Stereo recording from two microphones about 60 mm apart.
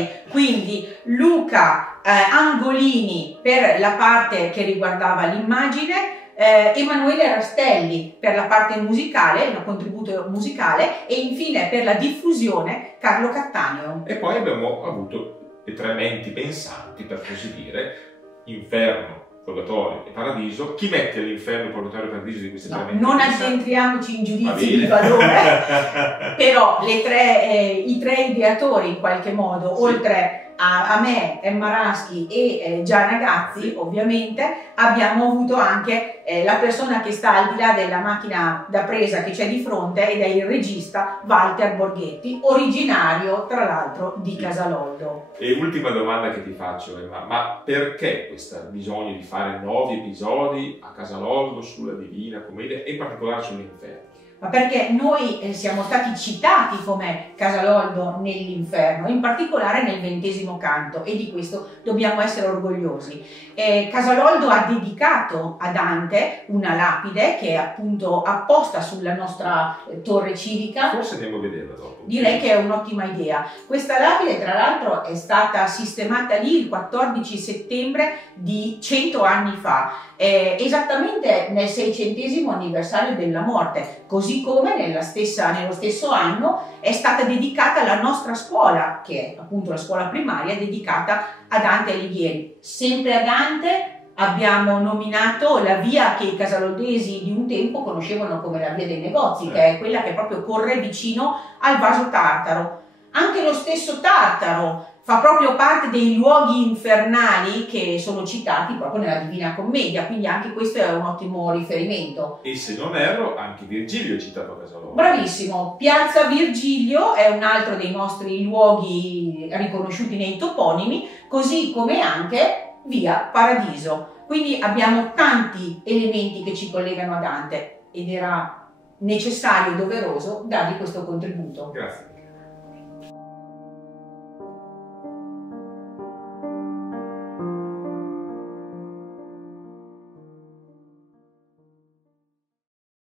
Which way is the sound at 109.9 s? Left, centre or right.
Centre.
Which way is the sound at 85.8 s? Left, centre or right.
Centre.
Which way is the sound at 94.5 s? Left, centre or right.
Centre.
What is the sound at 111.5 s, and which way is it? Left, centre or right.
A woman's voice, centre.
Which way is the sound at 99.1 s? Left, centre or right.
Centre.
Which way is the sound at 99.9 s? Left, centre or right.
Centre.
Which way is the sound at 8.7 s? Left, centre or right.
Centre.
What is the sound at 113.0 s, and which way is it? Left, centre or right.
A woman's voice, centre.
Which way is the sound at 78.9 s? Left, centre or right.
Centre.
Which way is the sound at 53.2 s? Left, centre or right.
Centre.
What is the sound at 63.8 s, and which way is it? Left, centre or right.
Speech, centre.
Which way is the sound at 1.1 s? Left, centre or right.
Centre.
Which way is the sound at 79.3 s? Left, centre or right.
Centre.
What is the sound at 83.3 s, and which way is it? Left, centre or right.
A woman's voice, centre.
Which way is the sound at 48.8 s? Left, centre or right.
Centre.